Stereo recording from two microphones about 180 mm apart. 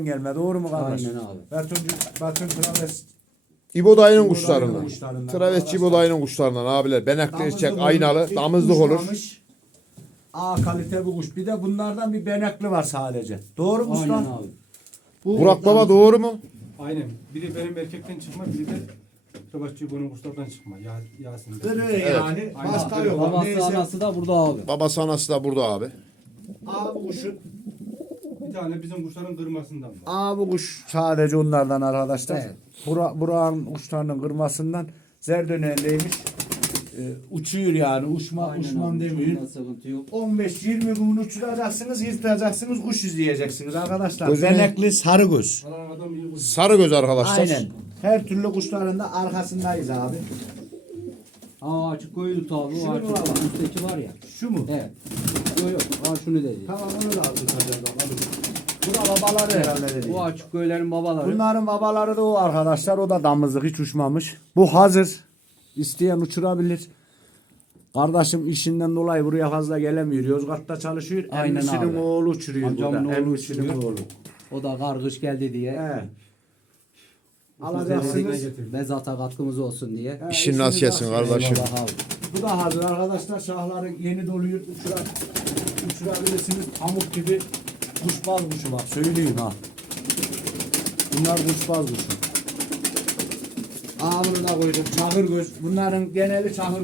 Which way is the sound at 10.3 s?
15° left (ahead or behind).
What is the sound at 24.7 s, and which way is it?
A man's voice, 5° left (ahead or behind).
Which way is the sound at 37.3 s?
30° left (ahead or behind).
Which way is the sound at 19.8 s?
5° left (ahead or behind).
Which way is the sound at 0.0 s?
15° left (ahead or behind).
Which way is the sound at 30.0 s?
5° right (ahead or behind).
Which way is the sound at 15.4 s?
15° left (ahead or behind).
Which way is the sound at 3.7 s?
10° left (ahead or behind).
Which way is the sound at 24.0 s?
35° left (ahead or behind).